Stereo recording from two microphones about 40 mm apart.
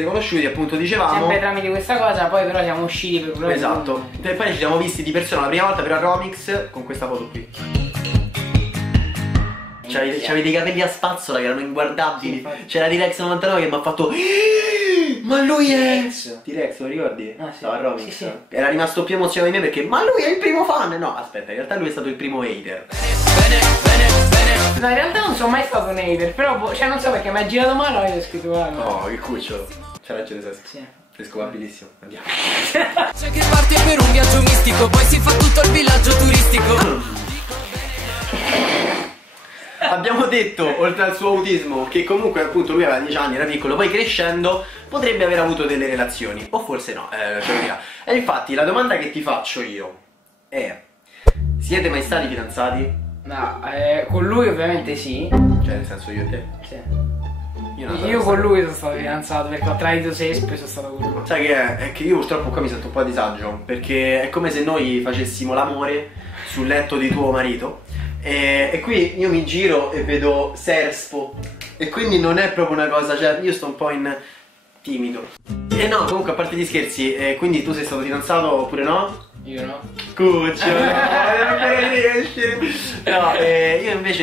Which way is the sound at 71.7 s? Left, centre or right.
Centre.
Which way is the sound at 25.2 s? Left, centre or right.
Centre.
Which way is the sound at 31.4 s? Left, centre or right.
Centre.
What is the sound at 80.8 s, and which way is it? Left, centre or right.
Speech, right.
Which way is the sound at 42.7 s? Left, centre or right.
Centre.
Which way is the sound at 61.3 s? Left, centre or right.
Centre.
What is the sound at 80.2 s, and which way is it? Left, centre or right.
Speech, centre.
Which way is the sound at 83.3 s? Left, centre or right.
Centre.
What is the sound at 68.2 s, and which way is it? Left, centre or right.
Speech, centre.